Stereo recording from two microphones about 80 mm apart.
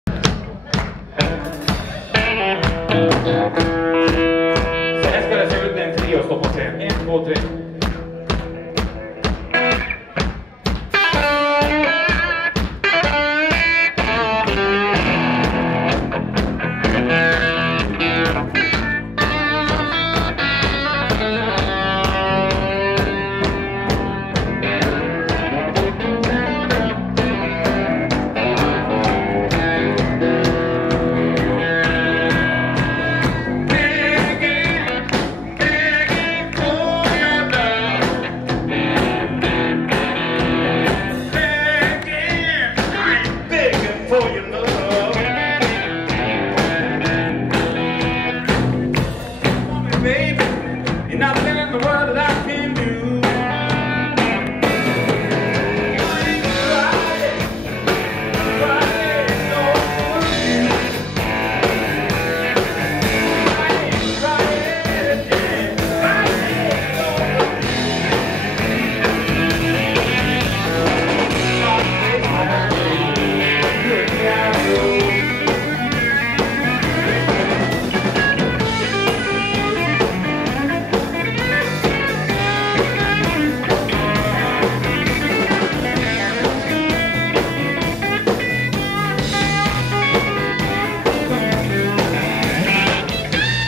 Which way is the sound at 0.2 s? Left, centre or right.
Centre.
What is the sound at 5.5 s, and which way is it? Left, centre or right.
Music, right.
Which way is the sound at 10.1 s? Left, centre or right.
Centre.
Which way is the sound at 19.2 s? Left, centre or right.
Centre.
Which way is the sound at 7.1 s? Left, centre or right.
Centre.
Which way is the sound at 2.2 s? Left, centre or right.
Centre.